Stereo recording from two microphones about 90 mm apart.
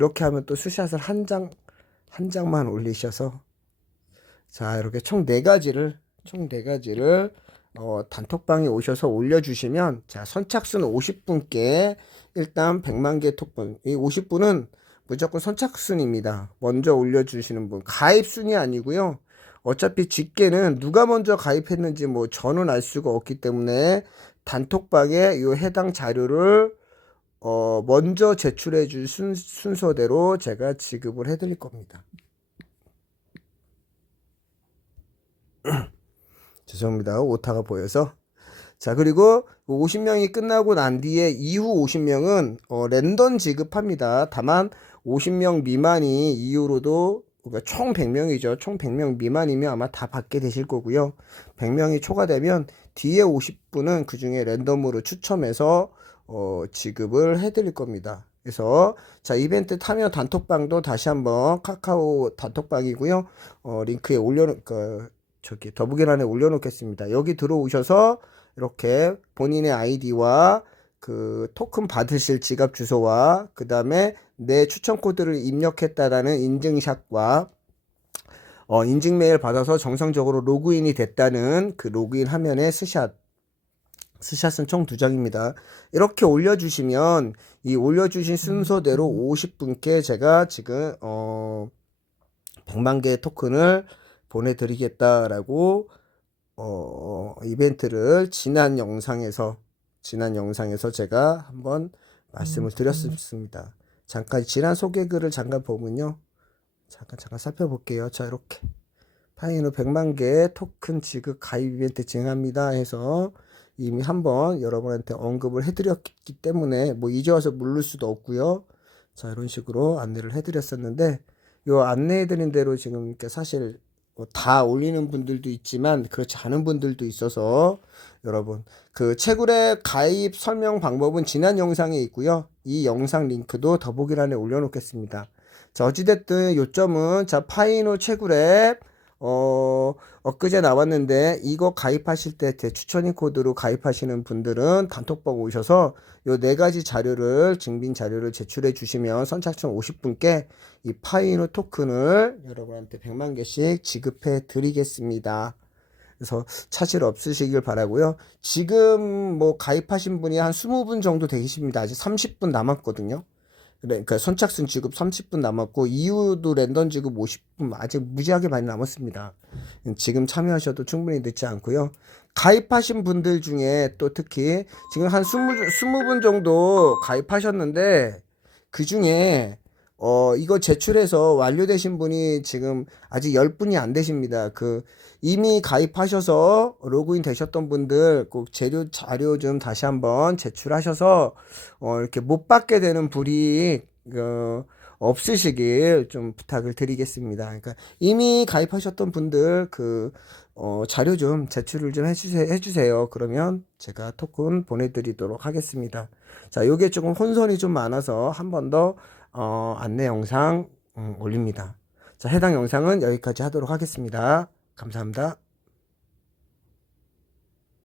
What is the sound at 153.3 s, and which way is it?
Speech, 65° left (ahead or behind).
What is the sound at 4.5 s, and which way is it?
Speech, 35° left (ahead or behind).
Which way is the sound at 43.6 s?
40° left (ahead or behind).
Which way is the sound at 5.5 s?
70° left (ahead or behind).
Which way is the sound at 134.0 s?
30° left (ahead or behind).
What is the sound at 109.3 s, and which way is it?
Speech, 40° left (ahead or behind).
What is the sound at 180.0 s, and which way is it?
Speech, 40° left (ahead or behind).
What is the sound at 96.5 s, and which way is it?
Speech, 45° left (ahead or behind).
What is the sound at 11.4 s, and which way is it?
Speech, 55° left (ahead or behind).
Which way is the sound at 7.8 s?
45° left (ahead or behind).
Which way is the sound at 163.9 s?
55° left (ahead or behind).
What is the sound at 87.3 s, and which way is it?
Speech, 30° left (ahead or behind).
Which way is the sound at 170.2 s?
45° left (ahead or behind).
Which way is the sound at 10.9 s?
35° left (ahead or behind).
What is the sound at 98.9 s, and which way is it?
Speech, 45° left (ahead or behind).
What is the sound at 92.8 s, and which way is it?
Speech, 45° left (ahead or behind).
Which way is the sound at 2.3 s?
35° left (ahead or behind).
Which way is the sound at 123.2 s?
40° left (ahead or behind).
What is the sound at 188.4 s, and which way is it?
Speech, 60° left (ahead or behind).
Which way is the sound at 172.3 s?
40° left (ahead or behind).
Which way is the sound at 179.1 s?
65° left (ahead or behind).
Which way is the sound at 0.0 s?
30° left (ahead or behind).